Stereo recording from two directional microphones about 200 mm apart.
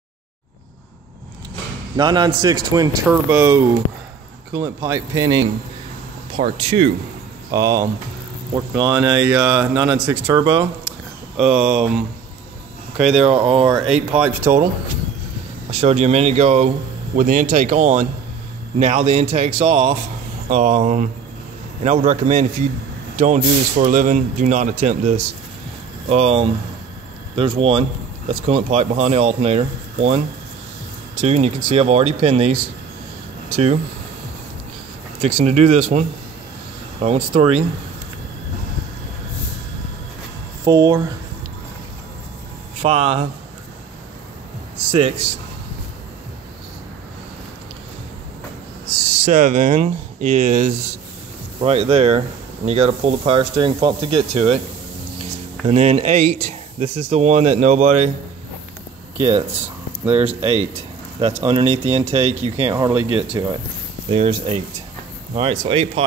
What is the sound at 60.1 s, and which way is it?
Speech, 30° right (ahead or behind).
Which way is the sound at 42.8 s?
30° right (ahead or behind).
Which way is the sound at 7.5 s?
15° right (ahead or behind).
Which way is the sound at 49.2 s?
40° right (ahead or behind).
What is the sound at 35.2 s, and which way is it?
Speech, 30° right (ahead or behind).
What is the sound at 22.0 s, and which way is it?
Speech, 35° right (ahead or behind).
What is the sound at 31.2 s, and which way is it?
Speech, 30° right (ahead or behind).